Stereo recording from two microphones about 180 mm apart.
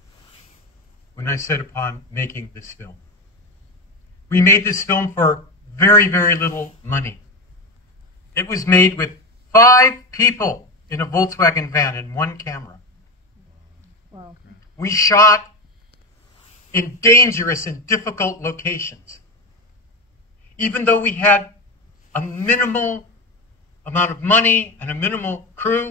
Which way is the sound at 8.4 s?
15° left (ahead or behind).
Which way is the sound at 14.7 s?
15° left (ahead or behind).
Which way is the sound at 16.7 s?
15° left (ahead or behind).